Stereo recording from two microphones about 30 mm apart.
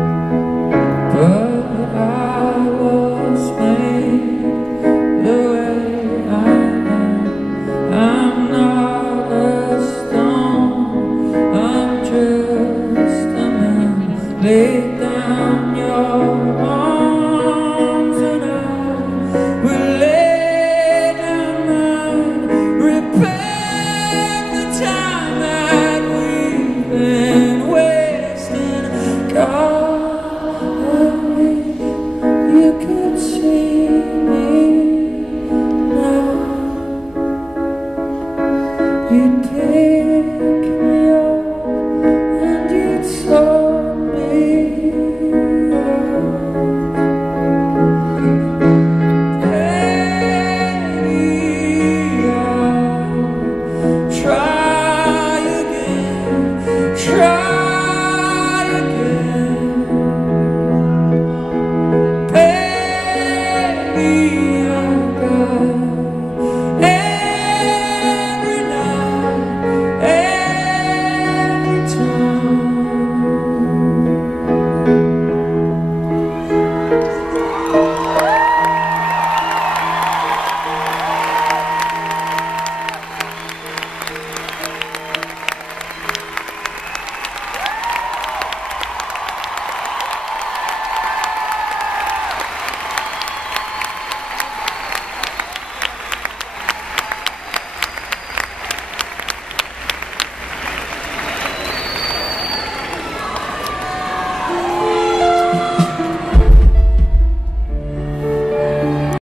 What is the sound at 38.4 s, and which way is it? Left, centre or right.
Music, centre.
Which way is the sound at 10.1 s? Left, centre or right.
Centre.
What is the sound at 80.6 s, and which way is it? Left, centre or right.
Music, centre.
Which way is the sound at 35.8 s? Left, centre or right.
Centre.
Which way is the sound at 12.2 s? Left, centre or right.
Centre.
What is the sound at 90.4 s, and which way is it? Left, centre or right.
Applause, left.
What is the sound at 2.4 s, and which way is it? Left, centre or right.
Music, centre.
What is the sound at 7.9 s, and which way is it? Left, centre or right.
Music, centre.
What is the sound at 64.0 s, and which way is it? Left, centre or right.
Music, centre.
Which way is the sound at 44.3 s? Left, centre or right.
Centre.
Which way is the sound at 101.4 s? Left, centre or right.
Centre.